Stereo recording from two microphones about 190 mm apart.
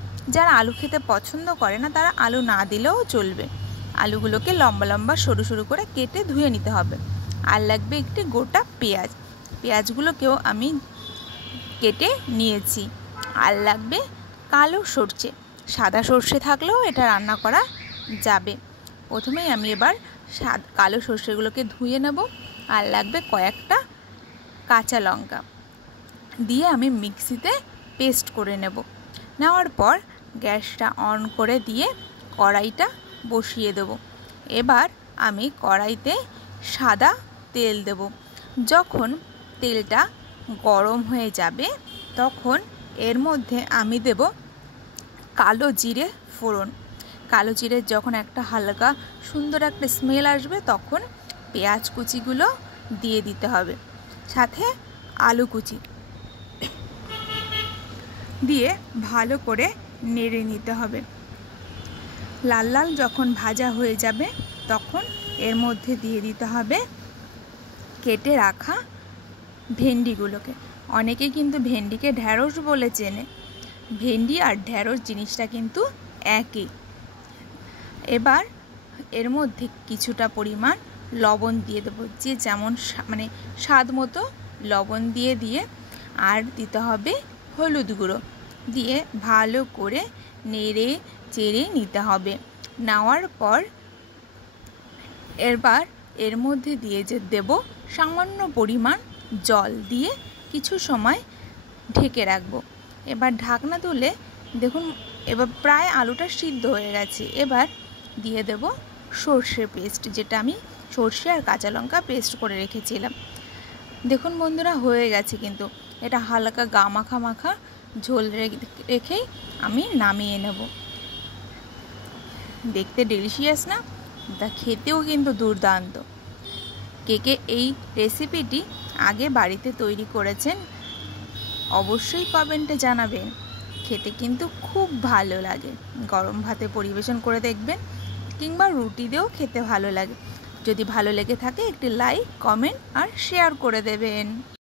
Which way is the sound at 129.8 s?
45° left (ahead or behind).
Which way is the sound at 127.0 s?
40° left (ahead or behind).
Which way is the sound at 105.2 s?
50° left (ahead or behind).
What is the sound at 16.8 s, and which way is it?
Speech, 60° left (ahead or behind).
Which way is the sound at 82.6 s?
40° left (ahead or behind).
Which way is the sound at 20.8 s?
45° left (ahead or behind).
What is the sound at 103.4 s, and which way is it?
Speech, 40° left (ahead or behind).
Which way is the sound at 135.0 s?
50° left (ahead or behind).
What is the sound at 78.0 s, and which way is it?
A woman's voice, 45° left (ahead or behind).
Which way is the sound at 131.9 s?
40° left (ahead or behind).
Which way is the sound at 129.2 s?
60° left (ahead or behind).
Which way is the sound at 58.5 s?
40° left (ahead or behind).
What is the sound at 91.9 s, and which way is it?
Speech, 50° left (ahead or behind).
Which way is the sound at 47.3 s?
50° left (ahead or behind).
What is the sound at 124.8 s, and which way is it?
Speech, 40° left (ahead or behind).